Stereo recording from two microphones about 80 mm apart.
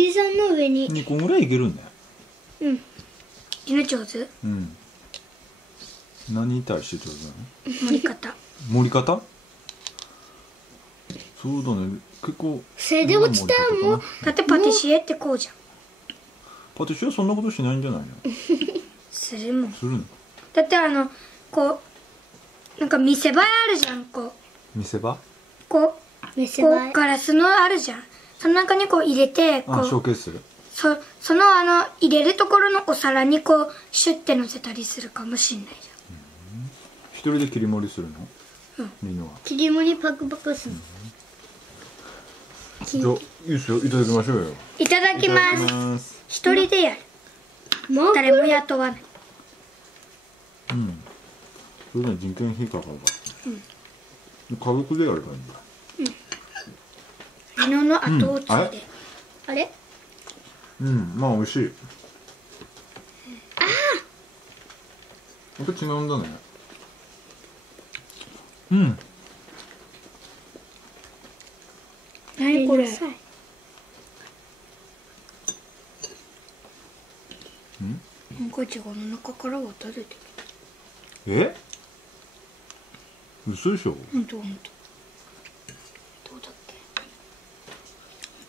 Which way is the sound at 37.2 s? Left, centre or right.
Left.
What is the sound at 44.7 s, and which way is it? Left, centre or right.
A woman's voice, centre.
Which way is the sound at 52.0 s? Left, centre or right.
Left.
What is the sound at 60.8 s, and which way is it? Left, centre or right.
Speech, left.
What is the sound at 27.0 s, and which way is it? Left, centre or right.
A woman's voice, centre.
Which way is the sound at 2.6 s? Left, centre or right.
Right.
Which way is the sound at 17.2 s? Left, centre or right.
Left.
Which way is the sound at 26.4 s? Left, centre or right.
Right.